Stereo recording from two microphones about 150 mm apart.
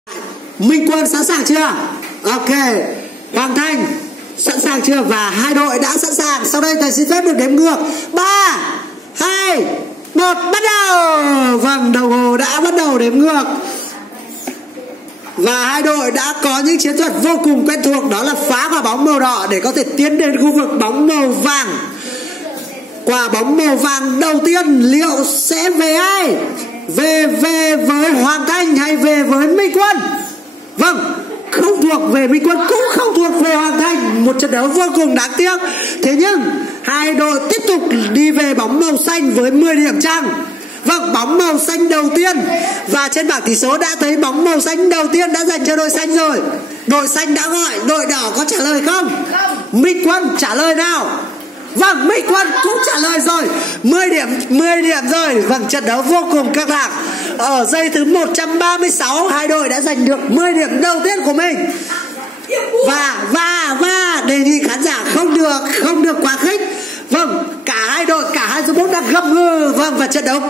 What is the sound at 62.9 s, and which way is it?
Speech, centre (ahead or behind).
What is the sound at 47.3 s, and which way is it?
A man's voice, centre (ahead or behind).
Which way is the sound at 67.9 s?
5° right (ahead or behind).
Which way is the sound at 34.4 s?
10° left (ahead or behind).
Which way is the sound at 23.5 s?
Centre (ahead or behind).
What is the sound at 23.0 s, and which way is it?
Speech, 5° right (ahead or behind).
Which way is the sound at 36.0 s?
25° right (ahead or behind).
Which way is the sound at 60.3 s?
15° left (ahead or behind).